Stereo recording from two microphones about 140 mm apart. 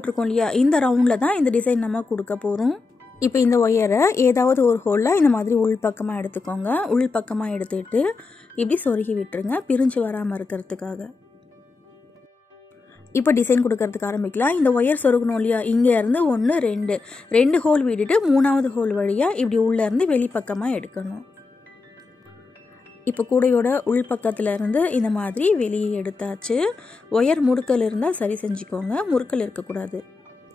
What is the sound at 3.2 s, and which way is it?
Speech, 20° left (ahead or behind).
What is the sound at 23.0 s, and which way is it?
Speech, 15° left (ahead or behind).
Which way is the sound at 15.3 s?
10° left (ahead or behind).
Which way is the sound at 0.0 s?
5° left (ahead or behind).